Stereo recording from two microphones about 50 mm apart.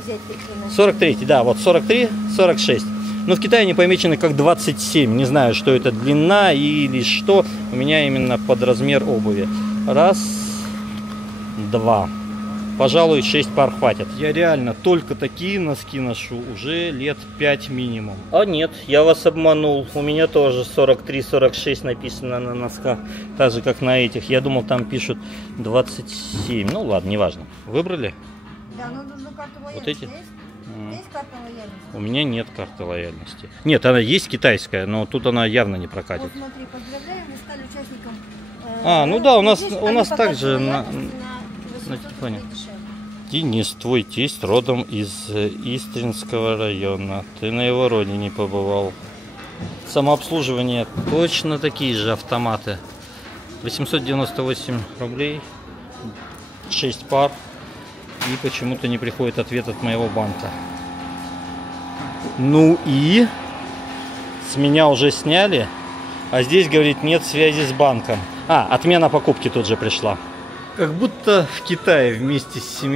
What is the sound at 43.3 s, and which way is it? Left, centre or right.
Speech, centre.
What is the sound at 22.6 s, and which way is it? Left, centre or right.
A man's voice, right.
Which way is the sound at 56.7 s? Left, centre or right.
Centre.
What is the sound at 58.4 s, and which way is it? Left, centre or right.
Speech, centre.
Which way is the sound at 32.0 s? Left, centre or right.
Centre.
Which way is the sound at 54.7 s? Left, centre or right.
Centre.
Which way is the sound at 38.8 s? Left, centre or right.
Centre.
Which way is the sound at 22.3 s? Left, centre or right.
Right.